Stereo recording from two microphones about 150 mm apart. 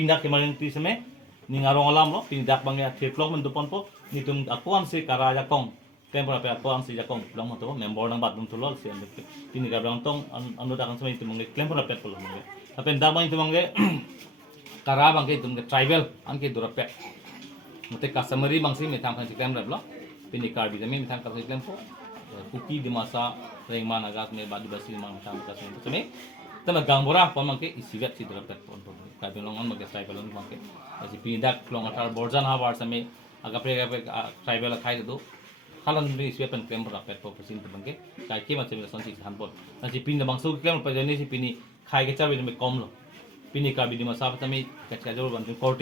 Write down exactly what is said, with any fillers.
Pindak himaling tisame ni ngarong alam lo pindak bangya thiflong mendupon po nitum atuan si karaya kong tempora pe atuan si jakong long mo to member ng batong tulol si ando piniga bang tong ando dakan sa itum ng tempora pe polo mga apen damang itum ng karabang ke itum tribal ang ke dura pe mate customary bang si metam kan siklam rablo pinikar bi jami metam kan siklam po kuki di masa reng man agak me badu basi man metam kan siklam same tama gambora pa man ke isigat si dura pe pon po kabilongan mag tribal on man ke asi pindak long atar borjan ha war same aga pre aga tribal khai do halan ni siapan claim ra pet po pasin tebangke kai ke macam son si han pot asi pin da bangso claim pa jani si pini khai ke chabe me kom lo pini ka bi di masa pa tami ka ka jor ban ko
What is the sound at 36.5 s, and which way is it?
Speech, 30° left (ahead or behind).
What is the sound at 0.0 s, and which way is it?
A man's voice, 30° left (ahead or behind).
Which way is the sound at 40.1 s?
30° left (ahead or behind).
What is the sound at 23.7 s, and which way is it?
Speech, 30° left (ahead or behind).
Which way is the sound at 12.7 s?
30° left (ahead or behind).